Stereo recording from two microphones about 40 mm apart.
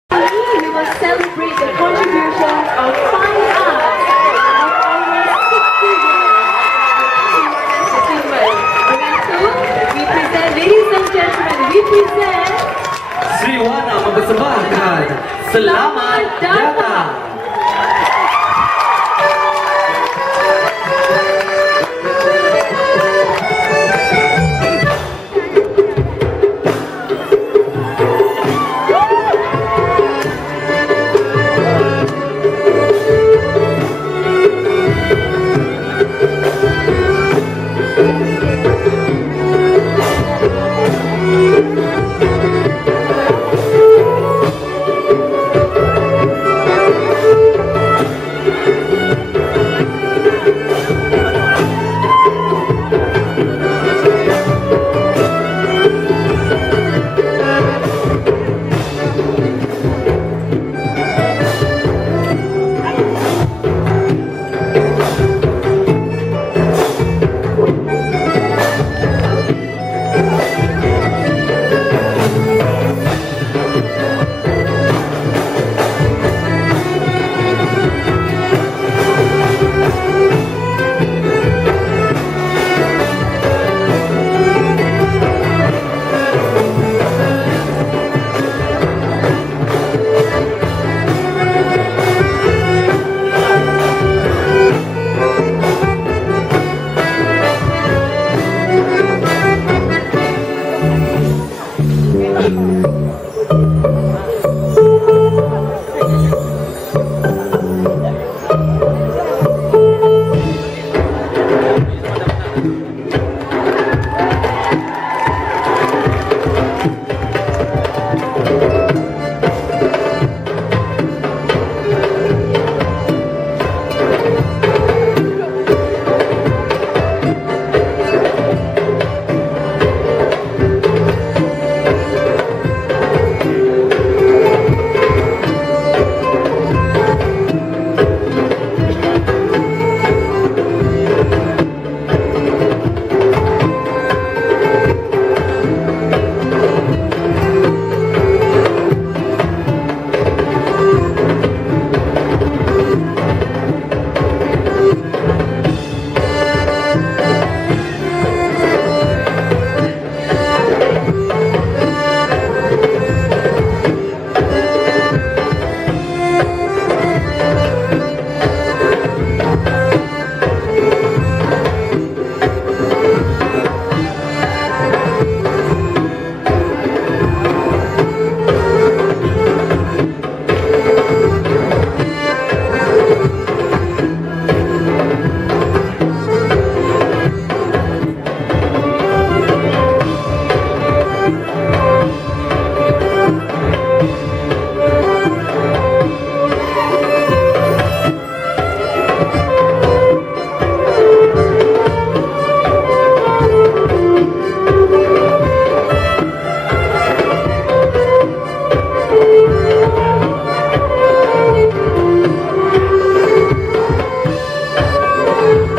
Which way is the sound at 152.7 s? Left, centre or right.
Centre.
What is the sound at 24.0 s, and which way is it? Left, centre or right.
Bagpipes, centre.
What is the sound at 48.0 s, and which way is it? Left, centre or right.
Music, centre.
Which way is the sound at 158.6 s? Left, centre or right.
Centre.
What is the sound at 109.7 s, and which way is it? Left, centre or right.
Music, centre.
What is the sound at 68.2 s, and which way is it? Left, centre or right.
Bagpipes, centre.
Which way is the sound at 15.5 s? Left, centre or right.
Centre.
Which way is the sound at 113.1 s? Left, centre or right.
Centre.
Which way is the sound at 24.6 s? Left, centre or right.
Centre.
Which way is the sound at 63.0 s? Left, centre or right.
Centre.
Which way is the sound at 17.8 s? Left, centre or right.
Centre.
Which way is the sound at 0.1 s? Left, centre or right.
Centre.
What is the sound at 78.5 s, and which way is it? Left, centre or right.
Music, centre.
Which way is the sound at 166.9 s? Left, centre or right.
Centre.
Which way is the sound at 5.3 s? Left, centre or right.
Left.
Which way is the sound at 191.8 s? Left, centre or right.
Centre.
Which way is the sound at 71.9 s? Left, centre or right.
Centre.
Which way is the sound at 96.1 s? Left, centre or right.
Centre.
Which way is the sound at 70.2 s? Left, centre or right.
Centre.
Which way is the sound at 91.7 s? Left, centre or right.
Centre.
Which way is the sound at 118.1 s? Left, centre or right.
Centre.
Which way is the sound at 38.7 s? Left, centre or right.
Centre.